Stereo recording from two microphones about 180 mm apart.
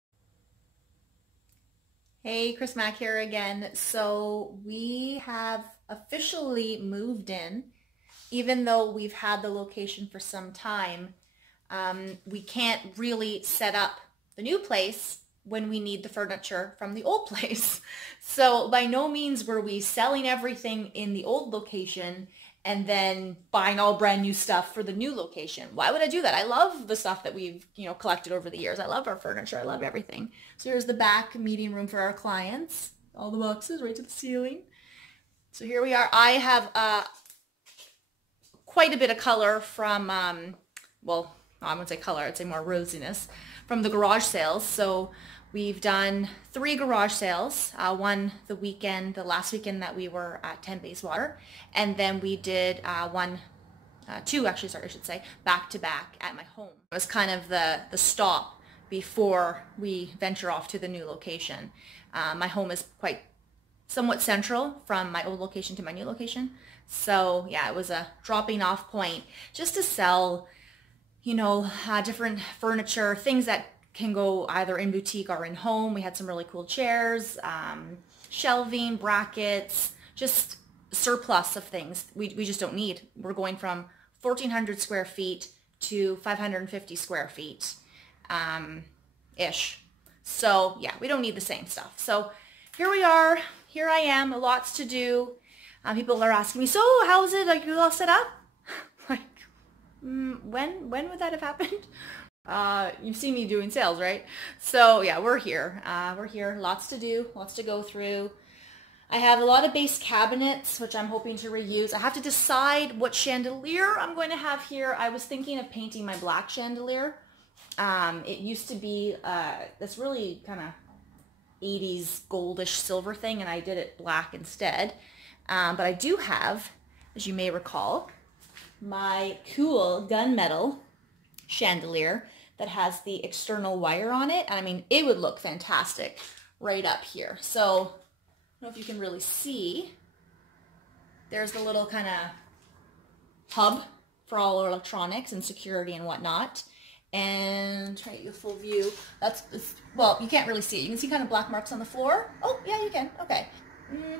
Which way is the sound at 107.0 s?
20° left (ahead or behind).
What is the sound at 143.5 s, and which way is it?
A woman's voice, 30° left (ahead or behind).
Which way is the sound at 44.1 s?
Centre (ahead or behind).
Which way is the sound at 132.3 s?
30° left (ahead or behind).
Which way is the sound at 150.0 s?
20° left (ahead or behind).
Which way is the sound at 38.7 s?
Centre (ahead or behind).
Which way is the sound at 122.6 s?
Centre (ahead or behind).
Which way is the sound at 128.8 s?
30° left (ahead or behind).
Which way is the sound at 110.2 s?
25° left (ahead or behind).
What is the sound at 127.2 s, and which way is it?
A woman's voice, centre (ahead or behind).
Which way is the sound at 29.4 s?
15° right (ahead or behind).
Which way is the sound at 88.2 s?
5° right (ahead or behind).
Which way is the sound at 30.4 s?
15° left (ahead or behind).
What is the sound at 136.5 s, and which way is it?
A woman's voice, 25° left (ahead or behind).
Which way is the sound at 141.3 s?
50° left (ahead or behind).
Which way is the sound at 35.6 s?
5° left (ahead or behind).